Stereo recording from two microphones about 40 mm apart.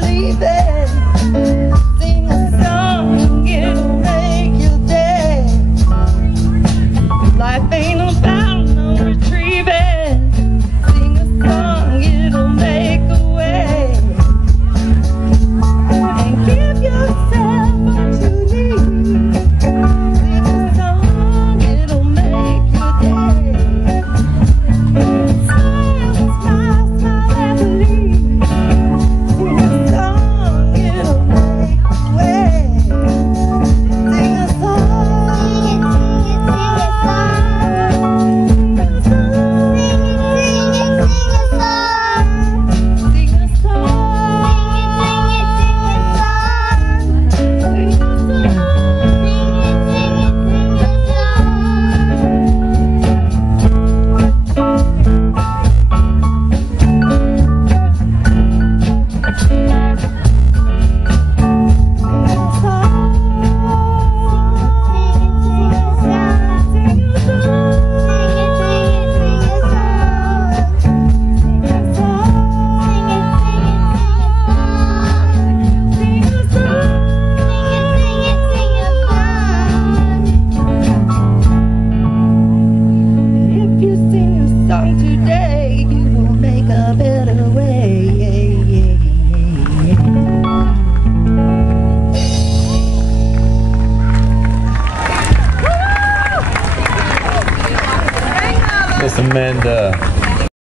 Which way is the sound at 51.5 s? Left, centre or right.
Centre.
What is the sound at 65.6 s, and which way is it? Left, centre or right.
Music, centre.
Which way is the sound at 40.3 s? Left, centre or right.
Centre.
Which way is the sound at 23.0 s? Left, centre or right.
Centre.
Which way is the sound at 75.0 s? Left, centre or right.
Centre.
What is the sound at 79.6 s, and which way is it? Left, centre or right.
Music, centre.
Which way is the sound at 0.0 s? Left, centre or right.
Centre.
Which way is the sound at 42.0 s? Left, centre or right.
Centre.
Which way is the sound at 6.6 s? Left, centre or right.
Centre.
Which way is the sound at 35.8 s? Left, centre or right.
Centre.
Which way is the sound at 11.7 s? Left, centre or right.
Centre.